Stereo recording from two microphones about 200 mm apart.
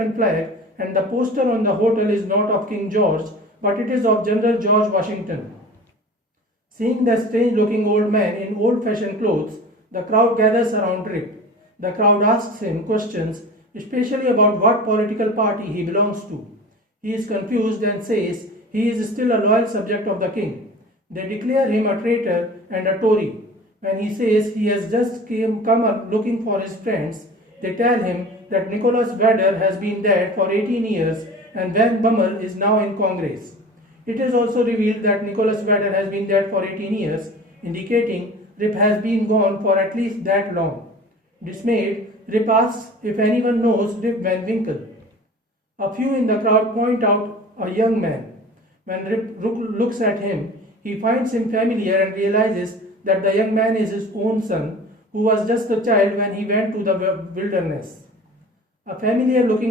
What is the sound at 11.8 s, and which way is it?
Speech, 45° right (ahead or behind).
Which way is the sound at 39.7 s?
45° right (ahead or behind).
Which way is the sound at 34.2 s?
45° right (ahead or behind).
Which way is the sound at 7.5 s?
45° right (ahead or behind).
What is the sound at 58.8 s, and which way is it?
A man's voice, 45° right (ahead or behind).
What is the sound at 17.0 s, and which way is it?
Speech, 40° right (ahead or behind).